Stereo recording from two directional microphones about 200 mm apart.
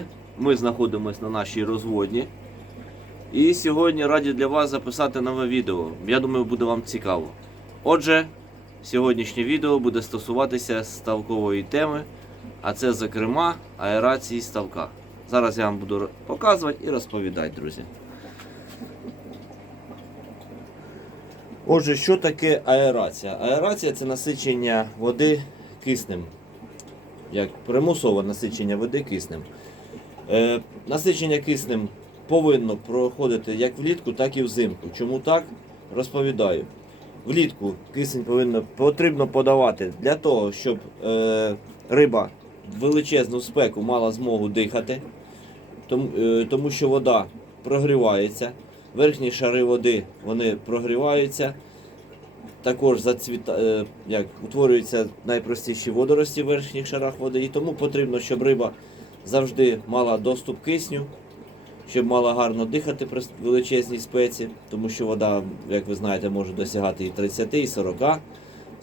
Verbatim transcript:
Ми знаходимося на нашій розводні. І сьогодні раді для вас записати нове відео. Я думаю, буде вам цікаво. Отже, сьогоднішнє відео буде стосуватися ставкової теми, а це, зокрема, аерації ставка. Зараз я вам буду показувати і розповідати, друзі. Отже, що таке аерація? Аерація – це насичення води киснем. Як примусове насичення води киснем. Е, насичення киснем повинно проходити як влітку, так і взимку. Чому так? Розповідаю. Влітку кисень повинно, потрібно подавати для того, щоб е, риба величезну спеку мала змогу дихати, тому, е, тому що вода прогрівається, верхні шари води вони прогріваються, також зацвіта, е, як, утворюються найпростіші водорості в верхніх шарах води, і тому потрібно, щоб риба завжди мала доступ кисню, щоб мала гарно дихати при величезній спеці, тому що вода, як ви знаєте, може досягати і тридцять, і сорок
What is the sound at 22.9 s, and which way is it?
Speech, 30° left (ahead or behind).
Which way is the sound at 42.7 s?
30° left (ahead or behind).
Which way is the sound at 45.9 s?
25° left (ahead or behind).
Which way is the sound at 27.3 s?
25° left (ahead or behind).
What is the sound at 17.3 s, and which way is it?
Speech, 45° left (ahead or behind).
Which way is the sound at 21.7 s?
15° left (ahead or behind).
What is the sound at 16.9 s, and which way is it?
Speech, 30° left (ahead or behind).